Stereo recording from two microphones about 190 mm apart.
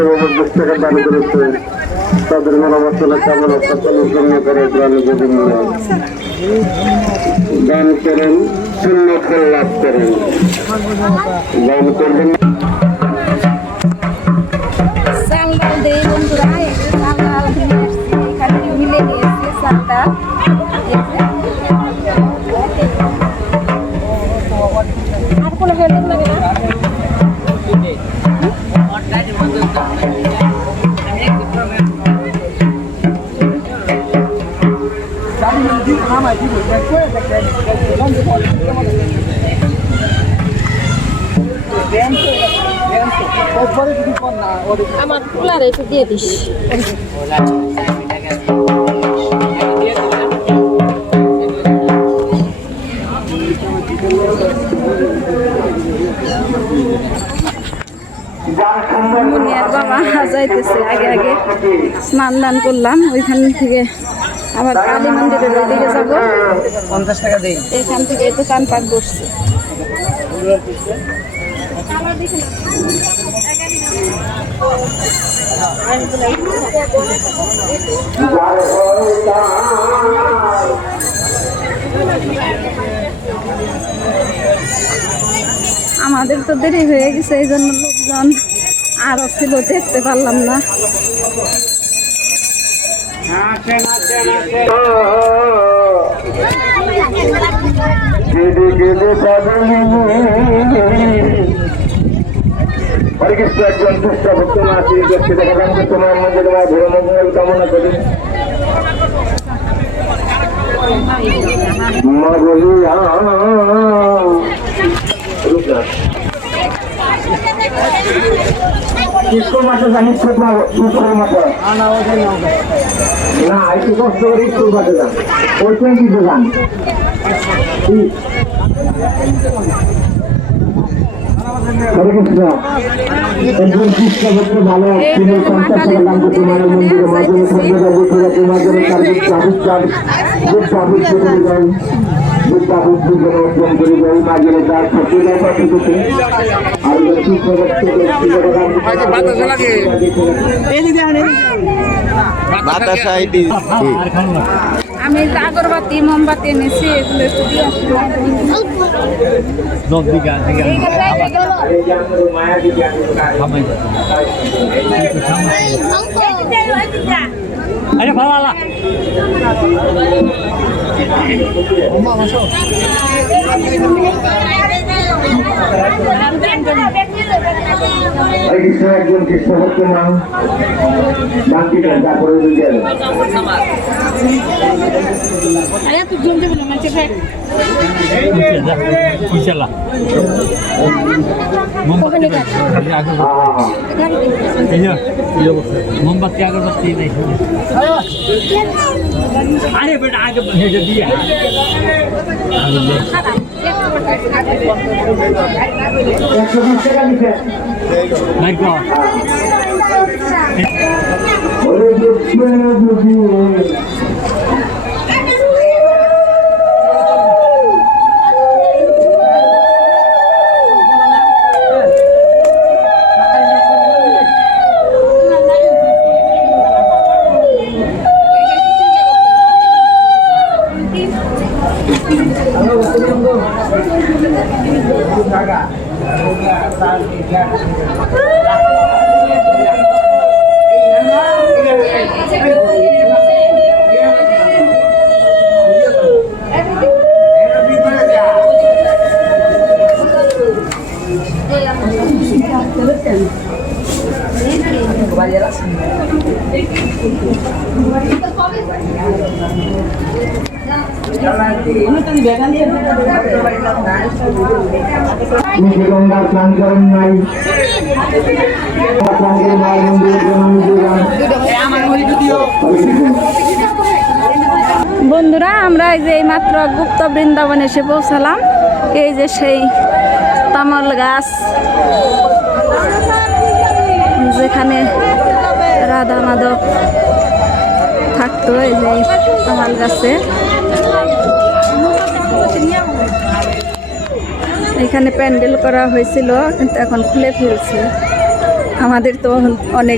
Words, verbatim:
দাবি করেছে তাদের মনোবাসনা কামনা সকলের জন্য করে গ্রামে বিভিন্ন দান করেন শূন্য ফল লাভ করেন দান করবেন আর কোনো হেল্প লাগে না আমার কুলারে একটু দিয়ে দিস মুনিয়ার বাবা যাইতেছে আগে আগে স্নান দান করলাম ওইখান থেকে আবার কালী মন্দিরের ওই দিকে যাবো পঞ্চাশ টাকা দিই এখান থেকে দোকান পাট বসছে আমাদের তো দেরি হয়ে গেছে এই জন্য লোকজন আরো ছিল দেখতে পারলাম না একজন চেষ্টা ভক্ত না তোমার মধ্যে তোমার ভোর মঙ্গল কামনা করি মা বলিয়া কিসকো মাসে জানিস দুপুরের মাসে না একটু কষ্ট করে স্কুল মাসে যান ওইখানে কিন্তু যান ভালো মন্দিরের অর্জন করে যাই মা গেলে তার আমি আগরবাতি মোমবাতি এনেছি এগুলো একটু দিয়ে আরে ভালো আলা একজন কৃষ্ণ ভক্ত নাম বাকি তারপরে মোমবাতি আগরবাতি আরে বেটা আগে ভেজে দিয়া একশো বিশ টাকা দিতে গঙ্গার স্নান করেন নাই বন্ধুরা আমরা এই যে মাত্র গুপ্ত বৃন্দাবন এসে পৌঁছালাম এই যে সেই তামাল গাছ যেখানে রাধা মাধব থাকতো এই যে তামাল গাছে এখানে প্যান্ডেল করা হয়েছিল কিন্তু এখন খুলে ফেলছে আমাদের তো অনেক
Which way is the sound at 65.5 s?
20° right (ahead or behind).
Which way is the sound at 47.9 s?
20° left (ahead or behind).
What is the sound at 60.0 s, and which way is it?
Speech, 5° left (ahead or behind).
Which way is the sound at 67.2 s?
Centre (ahead or behind).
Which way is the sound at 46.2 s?
30° left (ahead or behind).